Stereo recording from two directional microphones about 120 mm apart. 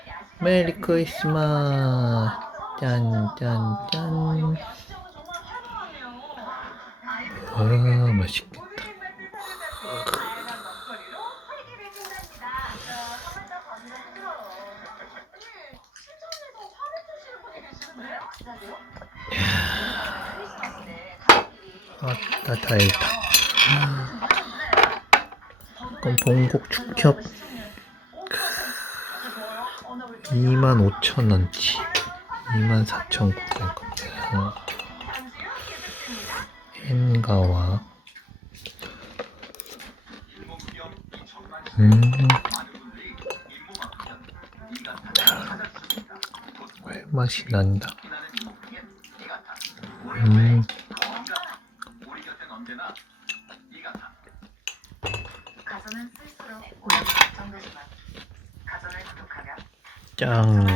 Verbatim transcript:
메리 크리스마스. 짠, 짠, 짠. 아, 맛있겠다. 아, 다행이다. 그럼 봉곡 축협 이만 오천 원치 이만 사천구백 원. 헨가와 음 맛이 난다. 음 짱.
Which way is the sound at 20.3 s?
5° left (ahead or behind).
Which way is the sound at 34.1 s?
10° left (ahead or behind).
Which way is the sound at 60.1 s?
5° left (ahead or behind).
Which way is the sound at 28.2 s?
15° left (ahead or behind).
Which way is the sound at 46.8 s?
10° left (ahead or behind).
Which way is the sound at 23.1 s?
90° left.